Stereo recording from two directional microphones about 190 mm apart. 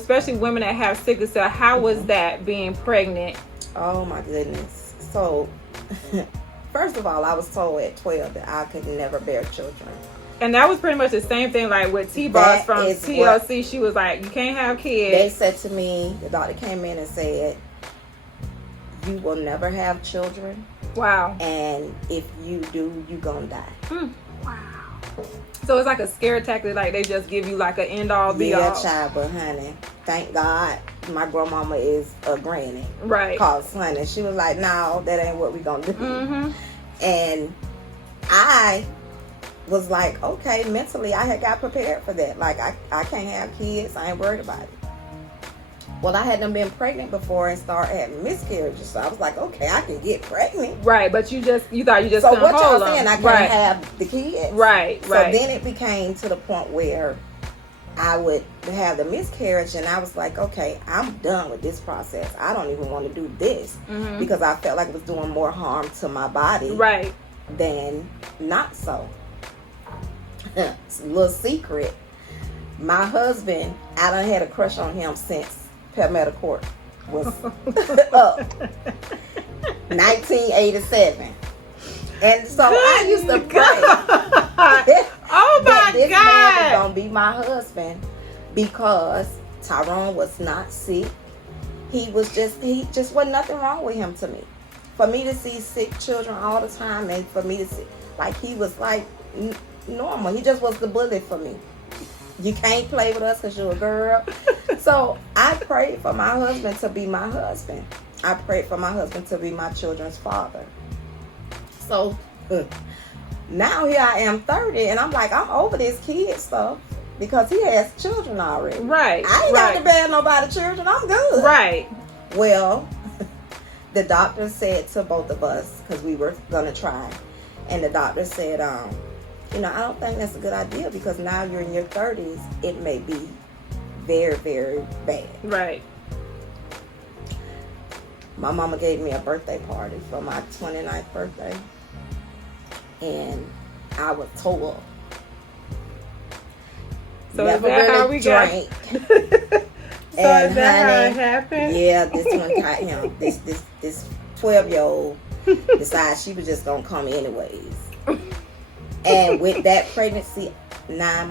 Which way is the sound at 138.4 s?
15° right (ahead or behind).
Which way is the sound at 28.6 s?
15° right (ahead or behind).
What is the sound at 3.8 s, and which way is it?
A woman's voice, 15° right (ahead or behind).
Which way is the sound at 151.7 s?
15° right (ahead or behind).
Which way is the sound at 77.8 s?
15° right (ahead or behind).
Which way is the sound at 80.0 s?
15° right (ahead or behind).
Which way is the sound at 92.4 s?
15° right (ahead or behind).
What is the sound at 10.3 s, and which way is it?
A woman's voice, centre (ahead or behind).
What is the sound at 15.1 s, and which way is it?
A woman's voice, 15° right (ahead or behind).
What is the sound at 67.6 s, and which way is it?
Speech, 15° right (ahead or behind).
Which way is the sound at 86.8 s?
15° right (ahead or behind).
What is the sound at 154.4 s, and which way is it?
Speech, 15° right (ahead or behind).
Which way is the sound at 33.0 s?
Centre (ahead or behind).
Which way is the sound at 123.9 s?
15° right (ahead or behind).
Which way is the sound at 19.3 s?
15° right (ahead or behind).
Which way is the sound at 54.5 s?
Centre (ahead or behind).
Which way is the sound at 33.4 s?
15° right (ahead or behind).